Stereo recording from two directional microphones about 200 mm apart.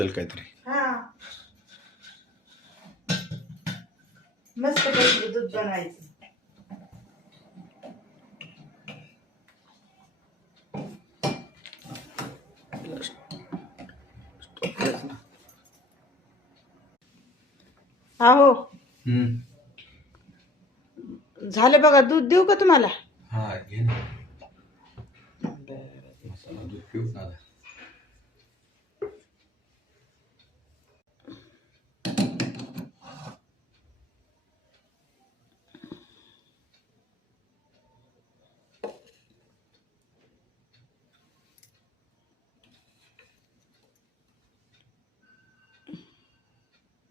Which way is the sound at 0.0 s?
5° right (ahead or behind).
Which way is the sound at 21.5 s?
20° left (ahead or behind).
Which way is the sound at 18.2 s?
10° left (ahead or behind).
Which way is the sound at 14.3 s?
10° right (ahead or behind).